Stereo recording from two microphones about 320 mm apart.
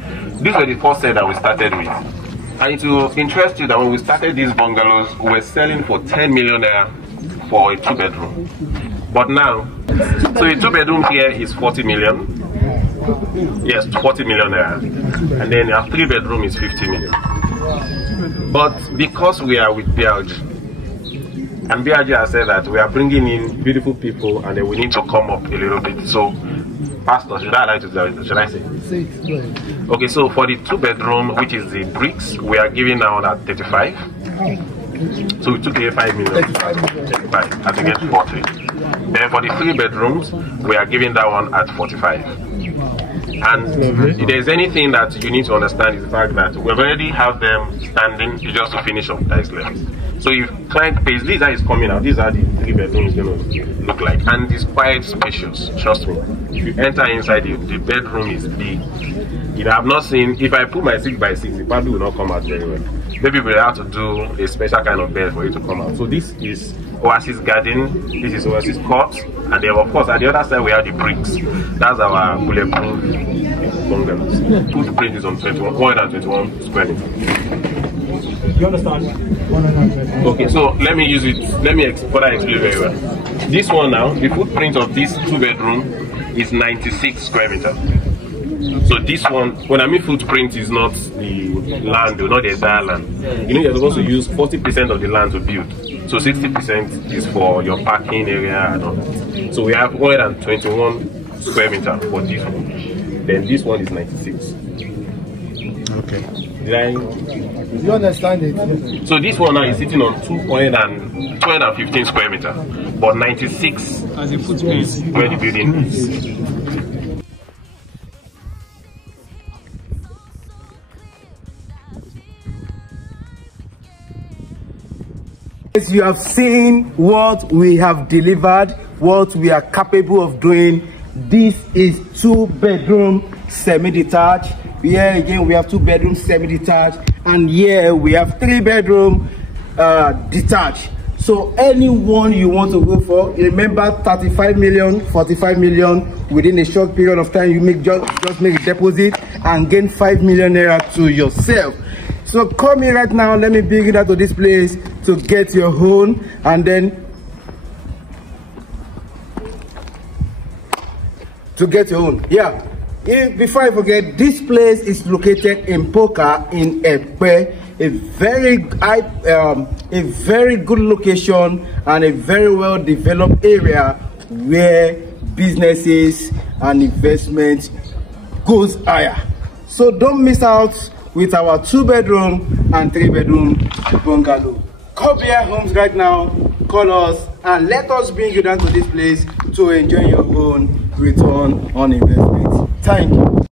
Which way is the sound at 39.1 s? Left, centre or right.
Centre.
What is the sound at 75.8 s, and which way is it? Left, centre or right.
A man's voice, centre.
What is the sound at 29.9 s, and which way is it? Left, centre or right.
Speech, centre.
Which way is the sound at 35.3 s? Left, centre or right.
Centre.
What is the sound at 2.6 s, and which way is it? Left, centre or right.
Speech, right.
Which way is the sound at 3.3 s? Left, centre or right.
Centre.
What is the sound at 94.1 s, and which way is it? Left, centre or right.
A man's voice, centre.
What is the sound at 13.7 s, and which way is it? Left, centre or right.
Speech, centre.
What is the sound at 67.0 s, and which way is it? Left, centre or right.
A man's voice, centre.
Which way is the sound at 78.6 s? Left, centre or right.
Right.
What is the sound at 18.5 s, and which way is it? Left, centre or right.
Speech, centre.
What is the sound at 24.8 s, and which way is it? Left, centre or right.
Speech, centre.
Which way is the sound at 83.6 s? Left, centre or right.
Centre.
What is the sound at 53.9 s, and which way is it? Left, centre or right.
Speech, centre.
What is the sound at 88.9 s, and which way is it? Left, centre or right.
A man's voice, centre.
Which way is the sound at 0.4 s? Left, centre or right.
Centre.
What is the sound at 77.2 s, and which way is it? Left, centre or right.
Vehicle, right.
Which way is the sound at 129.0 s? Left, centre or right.
Centre.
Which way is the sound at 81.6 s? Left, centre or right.
Right.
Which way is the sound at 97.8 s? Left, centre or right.
Centre.